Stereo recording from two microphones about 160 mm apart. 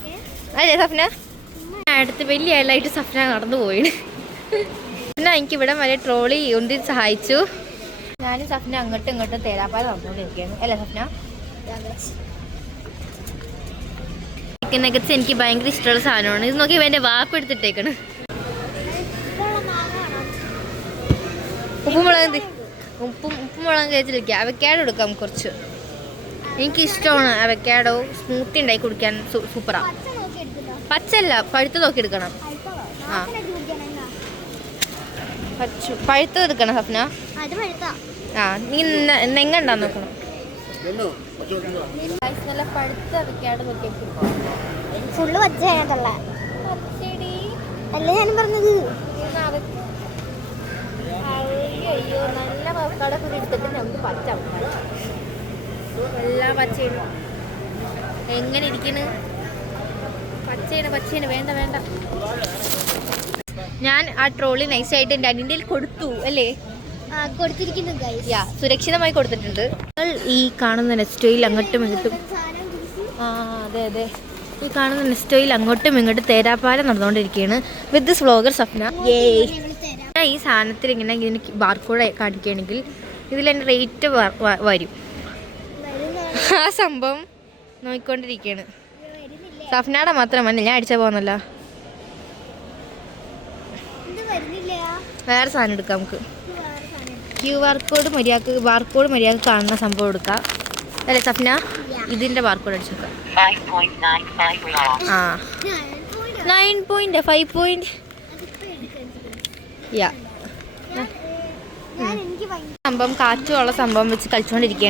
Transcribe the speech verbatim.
അല്ലേ സഫ്ന? അടുത്ത് വലിയ ആളായിട്ട് സഫ്ന നടന്നു പോയിന്. സഫ്ന എനിക്ക് ഇവിടെ വരെ ട്രോളി കൊണ്ട് സഹായിച്ചു. ഞാനും സഫ്ന അങ്ങോട്ടും ഇങ്ങോട്ടും തേരാപ്പാൽ നടന്നുകൊണ്ടിരിക്കുകയാണ് അല്ലേ സഫ്ന? ചിക്കൻ നഗറ്റ്സ് എനിക്ക് ഭയങ്കര ഇഷ്ടമുള്ള സാധനമാണ്. ഇത് നോക്കി എൻ്റെ വാപ്പ് എടുത്തിട്ടേക്കാണ്. ഉപ്പുമുളക് ഉപ്പും ഉപ്പുമുളകും കഴിച്ചിരിക്കുക. അവക്കാഡോ എടുക്കാം കുറച്ച്. എനിക്കിഷ്ടമാണ് അവക്കാഡോ. സ്മൂത്തി ഉണ്ടാക്കി കുടിക്കാൻ സൂപ്പറാണ്. പച്ചല്ല, പഴുത്ത നോക്കി എടുക്കണം. ആ പച്ച പഴുത്ത എടുക്കണം സഫ്ന. ആ നീ നെങ്ങണ്ടാ നോക്കണം. നല്ല പഴുത്ത അവക്കാഡോ നോക്കി ഫുള്ള് പച്ചയായിട്ടുള്ള അല്ലേ ഞാൻ പറഞ്ഞത്. അയ്യോ നല്ല അവക്കാഡോ ഒക്കെ എടുത്തിട്ട് നമുക്ക് പച്ച അവക്കാഡോ എല്ലാം പച്ചയാണ്. എങ്ങനെ ഇരിക്കണ്? പച്ചയാണ് പച്ചയാണ്. വേണ്ട വേണ്ട. ഞാൻ ആ ട്രോളി നൈസായിട്ട് എൻ്റെ അനിൻ്റെ കൊടുത്തു അല്ലേ? കൊടുത്തിരിക്കുന്നു. സുരക്ഷിതമായി കൊടുത്തിട്ടുണ്ട്. ഈ കാണുന്ന നെസ്റ്റോയിൽ അങ്ങോട്ടും ഇങ്ങോട്ടും ആ അതെ അതെ ഈ കാണുന്ന നെസ്റ്റോയിൽ അങ്ങോട്ടും ഇങ്ങോട്ടും തേരാപ്പാലം നടന്നുകൊണ്ടിരിക്കുകയാണ് വിത്ത് ദിസ് വ്ളോഗർ സഫ്ന. ഈ സാധനത്തിൽ ഇങ്ങനെ ഇതിന് ബാർകോഡ് കാണിക്കുകയാണെങ്കിൽ ഇതിലെൻ്റെ റേറ്റ് വരും. ആ സംഭവം നോക്കിക്കൊണ്ടിരിക്കുകയാണ്. സഫ്നയുടെ മാത്രമല്ല, ഞാൻ അടിച്ചാൽ പോകുന്നല്ലോ. വേറെ സാധനം എടുക്കാം നമുക്ക്. ക്യു ആർ കോഡ് മര്യാദക്ക് ബാർകോഡ് മര്യാദക്ക് കാണുന്ന സംഭവം എടുക്കാം അല്ലേ സഫ്ന? ഇതിൻ്റെ ബാർകോഡ് അടിച്ചെടുക്കാം. ആ നയൻ പോയിന്റ് ഫൈവ് പോയിന്റ് യാ സംഭവം കാറ്റുള്ള സംഭവം വെച്ച് കളിച്ചുകൊണ്ടിരിക്കുകയാണ്.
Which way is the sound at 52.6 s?
20° left (ahead or behind).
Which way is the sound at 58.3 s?
90° left.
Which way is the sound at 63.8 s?
10° left (ahead or behind).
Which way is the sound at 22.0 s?
20° left (ahead or behind).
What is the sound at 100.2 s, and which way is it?
Crumpling, 10° left (ahead or behind).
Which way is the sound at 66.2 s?
10° right (ahead or behind).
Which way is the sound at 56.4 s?
65° left (ahead or behind).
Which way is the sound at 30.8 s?
15° left (ahead or behind).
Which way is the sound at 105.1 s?
10° left (ahead or behind).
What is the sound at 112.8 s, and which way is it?
Speech, centre (ahead or behind).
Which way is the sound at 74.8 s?
10° left (ahead or behind).